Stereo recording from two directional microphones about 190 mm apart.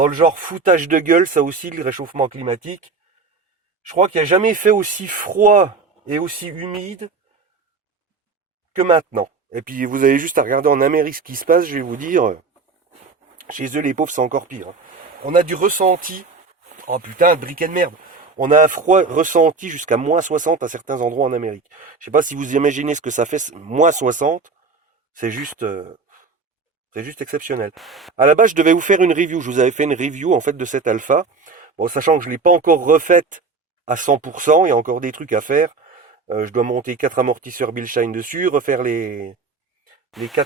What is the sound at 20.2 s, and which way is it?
Speech, 40° right (ahead or behind).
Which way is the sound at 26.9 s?
45° right (ahead or behind).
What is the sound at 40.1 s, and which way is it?
Speech, centre (ahead or behind).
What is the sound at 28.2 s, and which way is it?
Speech, 45° right (ahead or behind).